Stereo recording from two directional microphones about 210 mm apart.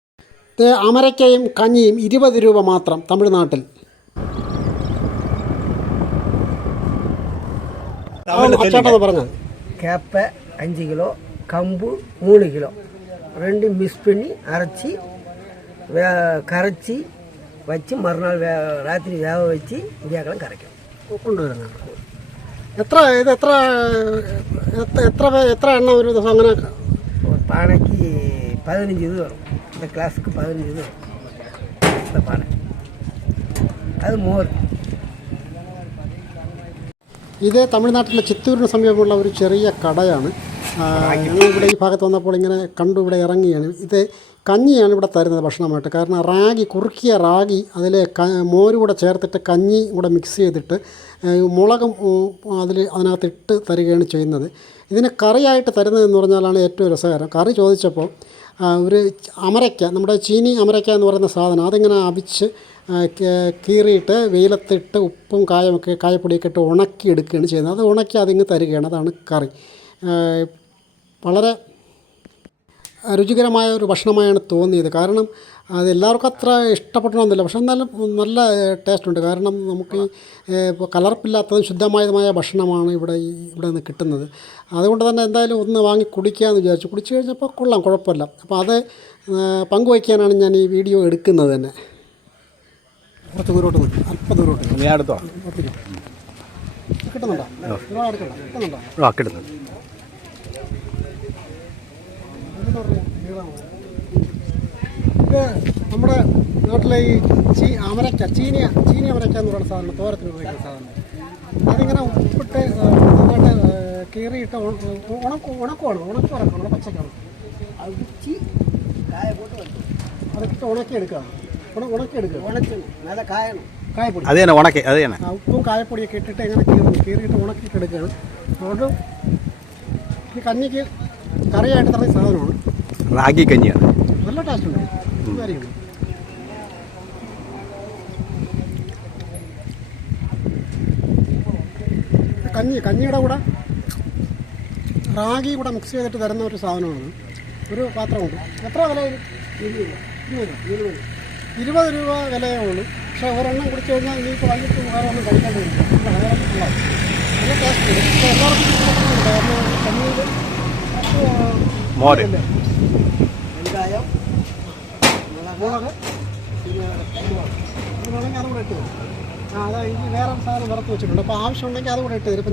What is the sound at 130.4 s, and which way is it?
Speech, 5° left (ahead or behind).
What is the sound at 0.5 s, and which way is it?
Speech, 25° left (ahead or behind).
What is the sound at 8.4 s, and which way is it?
A man's voice, 10° left (ahead or behind).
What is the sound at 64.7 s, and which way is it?
Speech, 25° left (ahead or behind).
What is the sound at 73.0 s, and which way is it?
Speech, 25° left (ahead or behind).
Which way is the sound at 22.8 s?
5° left (ahead or behind).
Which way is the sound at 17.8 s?
5° right (ahead or behind).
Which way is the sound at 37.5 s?
25° left (ahead or behind).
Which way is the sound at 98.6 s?
5° right (ahead or behind).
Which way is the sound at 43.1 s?
25° left (ahead or behind).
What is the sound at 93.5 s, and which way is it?
Speech, 30° left (ahead or behind).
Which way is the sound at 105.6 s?
Centre (ahead or behind).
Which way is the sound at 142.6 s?
10° left (ahead or behind).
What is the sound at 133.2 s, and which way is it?
Speech, centre (ahead or behind).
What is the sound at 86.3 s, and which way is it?
Speech, 25° left (ahead or behind).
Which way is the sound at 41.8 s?
25° left (ahead or behind).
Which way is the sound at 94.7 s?
20° right (ahead or behind).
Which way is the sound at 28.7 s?
5° right (ahead or behind).